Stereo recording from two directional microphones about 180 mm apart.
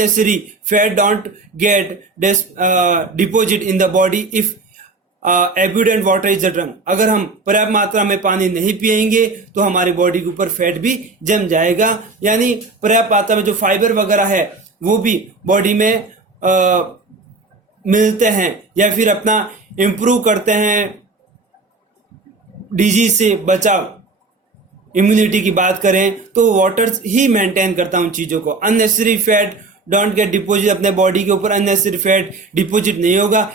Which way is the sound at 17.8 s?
45° right (ahead or behind).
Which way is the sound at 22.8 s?
40° right (ahead or behind).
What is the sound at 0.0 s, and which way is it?
A man's voice, 45° right (ahead or behind).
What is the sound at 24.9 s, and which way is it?
Speech, 45° right (ahead or behind).